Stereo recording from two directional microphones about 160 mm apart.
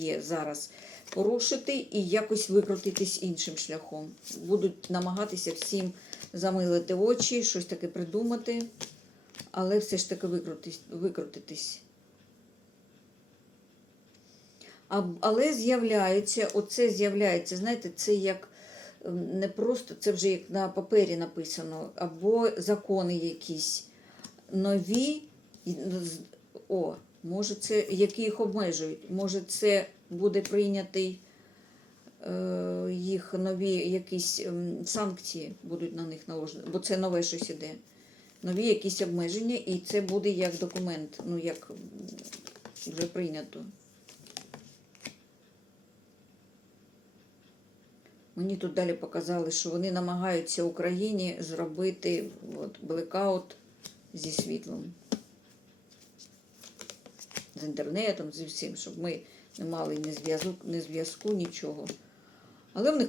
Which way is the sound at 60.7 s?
15° right (ahead or behind).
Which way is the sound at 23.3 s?
15° right (ahead or behind).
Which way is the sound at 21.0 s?
15° right (ahead or behind).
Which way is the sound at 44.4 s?
15° right (ahead or behind).